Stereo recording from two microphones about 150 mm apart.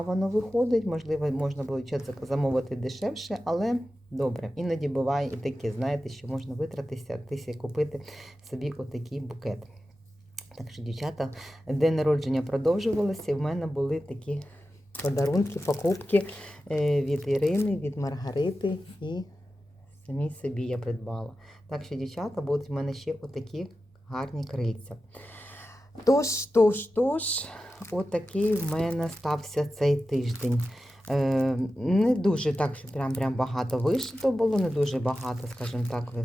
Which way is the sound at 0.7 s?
Centre (ahead or behind).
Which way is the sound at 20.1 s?
10° left (ahead or behind).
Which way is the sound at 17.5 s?
15° left (ahead or behind).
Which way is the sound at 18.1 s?
25° left (ahead or behind).